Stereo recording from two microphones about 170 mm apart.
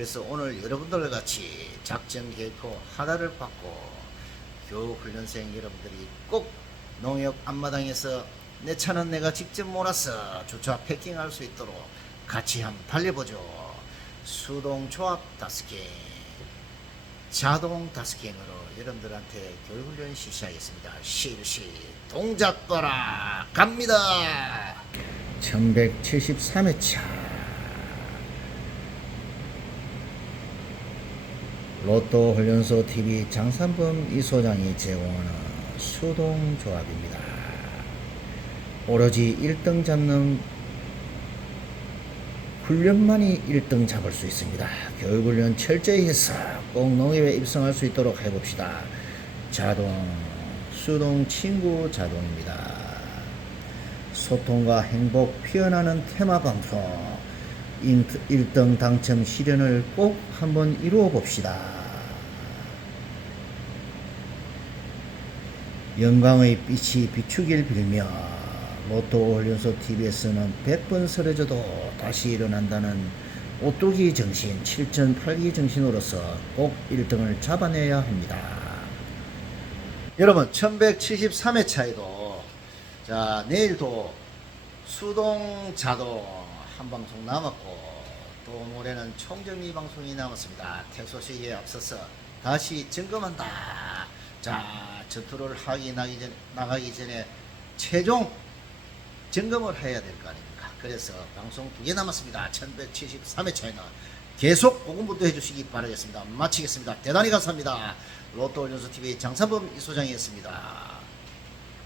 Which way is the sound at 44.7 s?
10° right (ahead or behind).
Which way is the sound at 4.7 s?
Centre (ahead or behind).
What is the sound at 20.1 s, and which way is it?
Speech, centre (ahead or behind).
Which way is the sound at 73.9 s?
10° right (ahead or behind).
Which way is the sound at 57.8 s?
15° right (ahead or behind).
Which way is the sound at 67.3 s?
15° right (ahead or behind).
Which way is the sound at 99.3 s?
5° right (ahead or behind).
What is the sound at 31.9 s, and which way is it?
Speech, 10° right (ahead or behind).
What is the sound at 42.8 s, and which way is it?
Speech, 10° right (ahead or behind).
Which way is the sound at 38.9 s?
10° right (ahead or behind).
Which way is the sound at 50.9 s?
10° right (ahead or behind).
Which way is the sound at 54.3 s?
15° right (ahead or behind).